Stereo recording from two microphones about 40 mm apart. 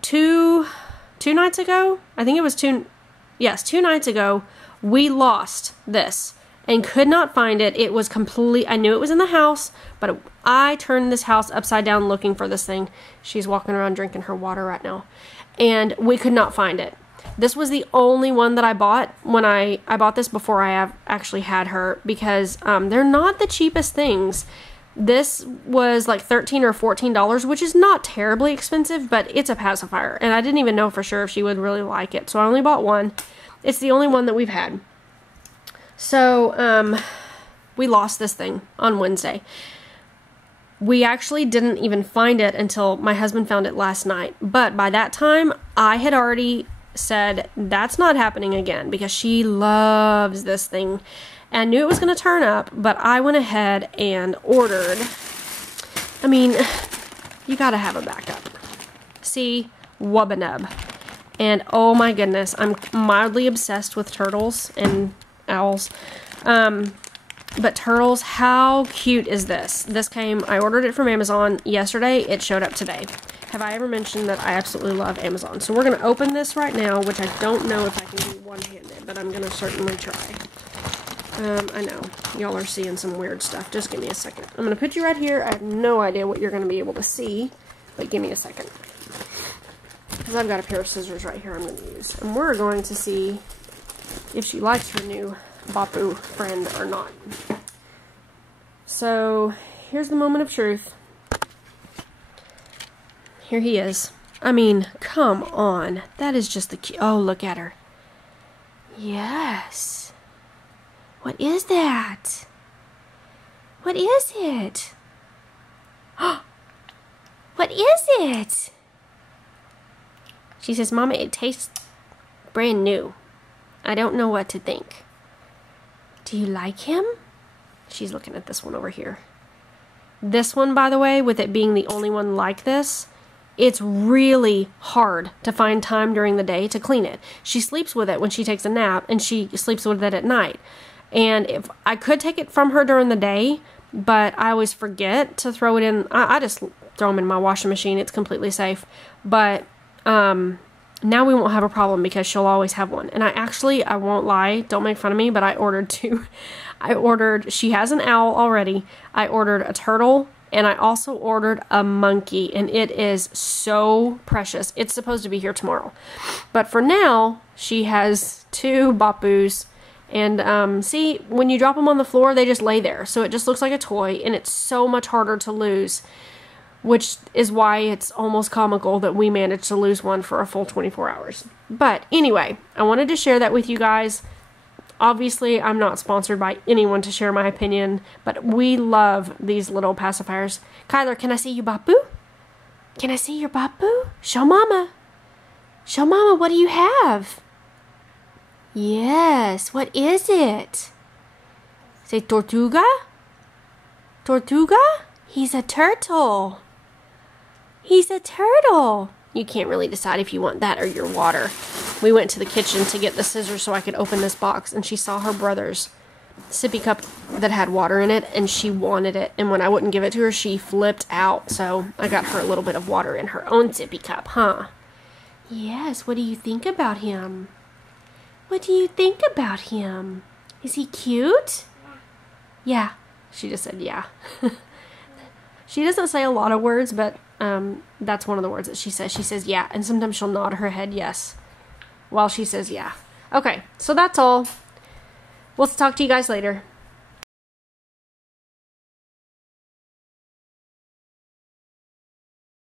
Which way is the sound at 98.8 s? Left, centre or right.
Right.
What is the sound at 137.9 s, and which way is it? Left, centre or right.
Speech, centre.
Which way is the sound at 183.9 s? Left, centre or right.
Centre.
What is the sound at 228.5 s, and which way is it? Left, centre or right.
Speech, centre.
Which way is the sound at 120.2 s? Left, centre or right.
Centre.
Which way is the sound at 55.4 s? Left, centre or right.
Centre.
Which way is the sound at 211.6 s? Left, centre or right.
Centre.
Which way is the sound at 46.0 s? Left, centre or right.
Centre.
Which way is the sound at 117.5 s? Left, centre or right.
Centre.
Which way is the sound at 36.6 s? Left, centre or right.
Centre.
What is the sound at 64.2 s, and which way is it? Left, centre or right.
Speech, centre.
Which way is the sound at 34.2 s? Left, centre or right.
Centre.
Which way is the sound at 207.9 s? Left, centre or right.
Centre.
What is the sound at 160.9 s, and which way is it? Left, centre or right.
Speech, centre.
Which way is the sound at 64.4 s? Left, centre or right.
Centre.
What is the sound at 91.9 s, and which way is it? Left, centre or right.
Speech, right.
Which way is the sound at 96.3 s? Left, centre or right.
Right.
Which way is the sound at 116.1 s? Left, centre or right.
Centre.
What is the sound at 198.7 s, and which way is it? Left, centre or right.
A woman's voice, centre.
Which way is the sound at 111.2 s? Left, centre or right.
Centre.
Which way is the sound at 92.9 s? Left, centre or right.
Centre.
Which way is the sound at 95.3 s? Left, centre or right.
Right.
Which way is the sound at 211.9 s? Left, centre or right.
Centre.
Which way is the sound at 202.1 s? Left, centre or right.
Centre.